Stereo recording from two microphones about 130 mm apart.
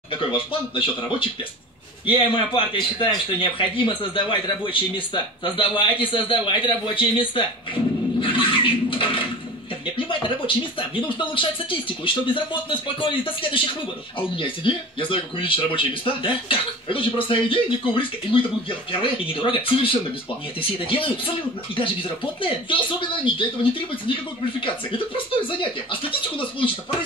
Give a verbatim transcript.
Какой ваш план насчет рабочих мест? Я и моя партия считаем, что необходимо создавать рабочие места. Создавать и создавать рабочие места. Да мне плевать на рабочие места. Мне нужно улучшать статистику, чтобы безработные успокоились до следующих выборов. А у меня есть идея. Я знаю, как увеличить рабочие места. Да? Как? Это очень простая идея, никакого риска, и мы это будем делать первое. И недорого? Совершенно бесплатно. Нет, и все это делают? Абсолютно. И даже безработные? Да особенно они. Для этого не требуется никакой квалификации. Это простое занятие. А статистику у нас получится поразительно.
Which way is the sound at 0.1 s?
45° left (ahead or behind).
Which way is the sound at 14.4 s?
40° left (ahead or behind).